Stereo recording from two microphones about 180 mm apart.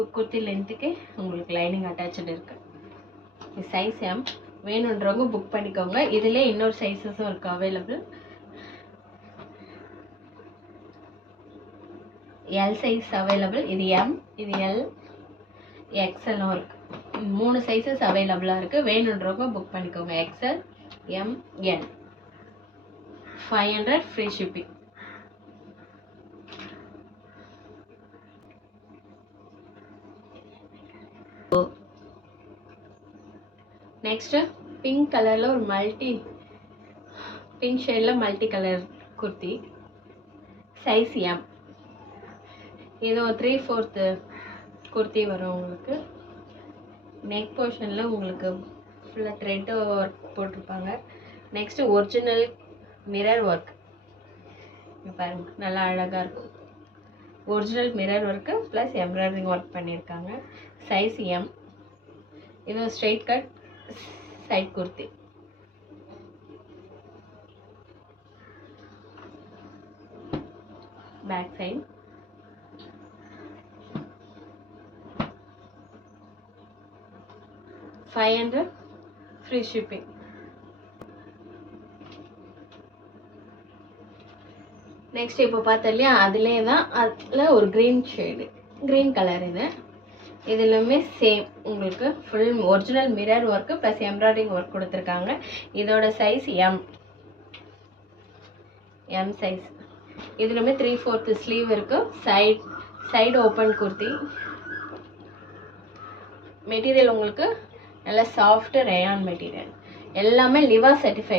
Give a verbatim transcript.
குர்த்தி லென்த்துக்கு உங்களுக்கு lining attach இருக்கு. இது சைஸ் எம். வேணுன்றவங்க புக் பண்ணிக்கோங்க. இதிலே இன்னொரு சைஸஸும் இருக்கு அவைலபிள். L size available. இது எம், இது எல், எக்ஸ்எல்லும் இருக்கு. மூணு சைஸஸ் அவைலபிளாக இருக்குது. வேணுன்றவங்க புக் பண்ணிக்கோங்க. XL, M, L. Five hundred free shipping. Next pink கலரில் ஒரு மல்டி பிங்க் ஷேடில் multi colour kurti. Size M. இது ஒரு த்ரீ ஃபோர்த்து குர்த்தி வரும் உங்களுக்கு. நெக் போர்ஷனில் உங்களுக்கு ஃபுல்லாக த்ரெட்டு ஒர்க் போட்டிருப்பாங்க. நெக்ஸ்ட்டு ஒரிஜினல் மிரர் ஒர்க் பாருங்கள், நல்லா அழகாக இருக்கும். Original mirror work plus embroidering work பண்ணியிருக்காங்க. Size M. இது straight cut side kurti. Back side five hundred free shipping. Next இப்போ பார்த்தா இல்லையா, அதிலே தான் அதில் ஒரு க்ரீன் ஷேடு, க்ரீன் கலர். இது இதுலையுமே சேம் உங்களுக்கு full original mirror work plus embroidering work கொடுத்துருக்காங்க. இதோட சைஸ் எம், எம் சைஸ். இதுலையுமே த்ரீ ஃபோர்த்து ஸ்லீவ் இருக்குது. Side side open kurti. Material உங்களுக்கு நல்ல சாஃப்ட் ரேயான் மெட்டீரியல். எல்லாமே லிவா சர்டிஃபைட்.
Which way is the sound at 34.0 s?
65° right (ahead or behind).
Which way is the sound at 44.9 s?
60° right (ahead or behind).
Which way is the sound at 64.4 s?
60° right (ahead or behind).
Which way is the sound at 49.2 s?
65° right (ahead or behind).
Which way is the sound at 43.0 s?
65° right (ahead or behind).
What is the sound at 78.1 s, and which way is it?
A woman's voice, 70° right (ahead or behind).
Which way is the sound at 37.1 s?
65° right (ahead or behind).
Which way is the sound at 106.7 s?
75° right (ahead or behind).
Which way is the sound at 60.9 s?
75° right (ahead or behind).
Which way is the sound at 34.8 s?
70° right (ahead or behind).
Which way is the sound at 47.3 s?
65° right (ahead or behind).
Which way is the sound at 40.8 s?
70° right (ahead or behind).